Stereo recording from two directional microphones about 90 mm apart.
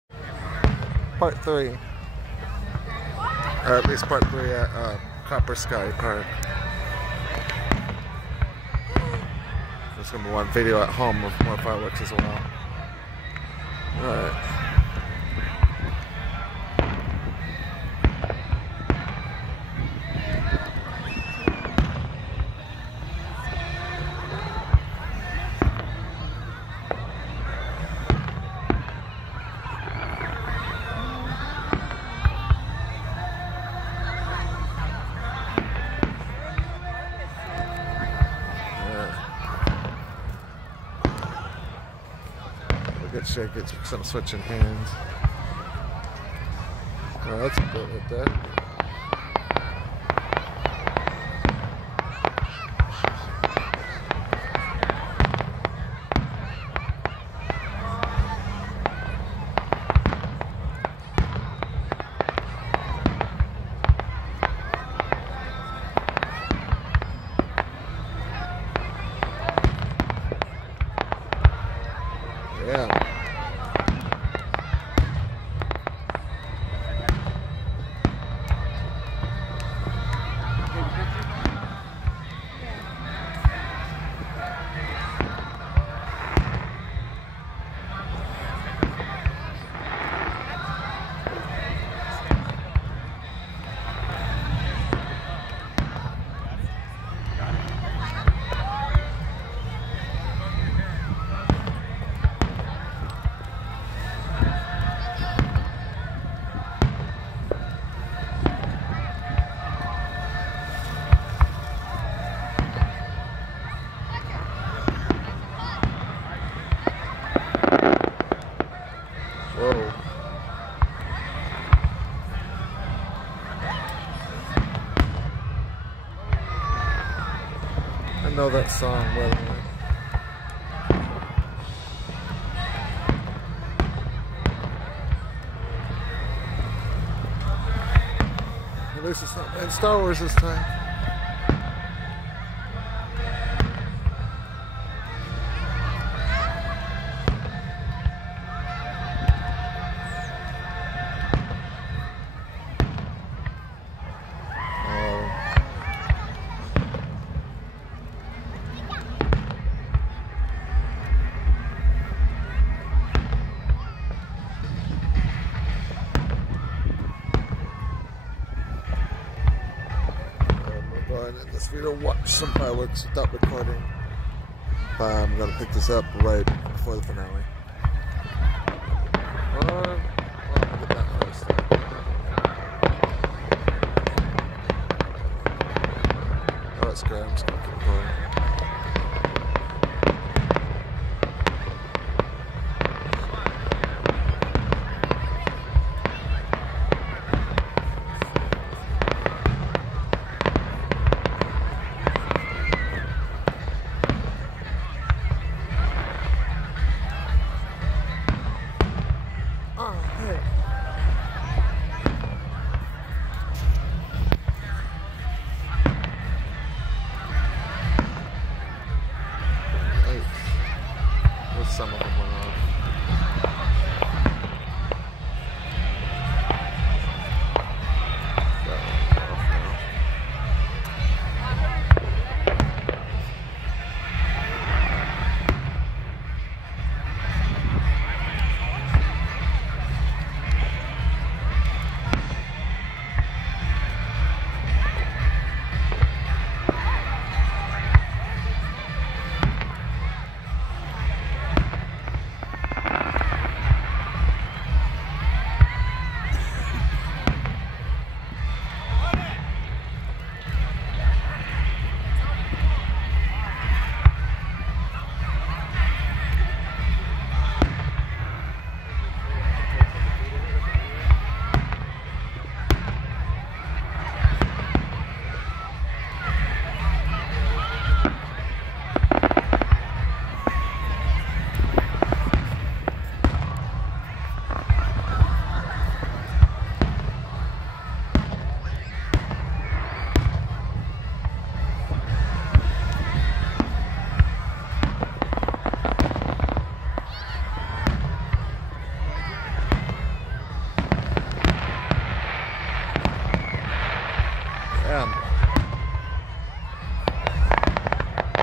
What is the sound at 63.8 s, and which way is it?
Fireworks, 10° left (ahead or behind).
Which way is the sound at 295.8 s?
65° left (ahead or behind).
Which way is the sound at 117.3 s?
40° left (ahead or behind).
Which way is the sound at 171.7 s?
25° left (ahead or behind).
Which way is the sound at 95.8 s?
40° left (ahead or behind).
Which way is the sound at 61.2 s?
30° left (ahead or behind).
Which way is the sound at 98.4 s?
15° left (ahead or behind).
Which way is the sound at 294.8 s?
20° left (ahead or behind).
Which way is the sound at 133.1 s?
25° left (ahead or behind).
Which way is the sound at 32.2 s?
5° right (ahead or behind).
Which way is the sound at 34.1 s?
45° left (ahead or behind).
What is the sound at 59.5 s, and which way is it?
Fireworks, 10° left (ahead or behind).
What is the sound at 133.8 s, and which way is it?
Fireworks, 30° left (ahead or behind).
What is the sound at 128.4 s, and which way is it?
Speech, 20° left (ahead or behind).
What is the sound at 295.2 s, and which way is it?
Fireworks, 45° left (ahead or behind).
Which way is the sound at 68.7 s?
10° left (ahead or behind).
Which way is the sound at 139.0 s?
20° left (ahead or behind).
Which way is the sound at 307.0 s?
5° right (ahead or behind).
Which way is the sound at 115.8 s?
30° left (ahead or behind).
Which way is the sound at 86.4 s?
35° left (ahead or behind).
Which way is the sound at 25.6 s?
30° left (ahead or behind).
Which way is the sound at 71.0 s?
10° left (ahead or behind).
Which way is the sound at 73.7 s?
25° left (ahead or behind).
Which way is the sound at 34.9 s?
45° left (ahead or behind).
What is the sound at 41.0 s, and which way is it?
Fireworks, 45° left (ahead or behind).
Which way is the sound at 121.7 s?
10° right (ahead or behind).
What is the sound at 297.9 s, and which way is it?
Fireworks, 35° left (ahead or behind).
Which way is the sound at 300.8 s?
15° right (ahead or behind).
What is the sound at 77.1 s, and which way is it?
Fireworks, 35° left (ahead or behind).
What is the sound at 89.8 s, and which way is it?
Vehicle, 40° left (ahead or behind).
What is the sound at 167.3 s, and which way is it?
Fireworks, 35° left (ahead or behind).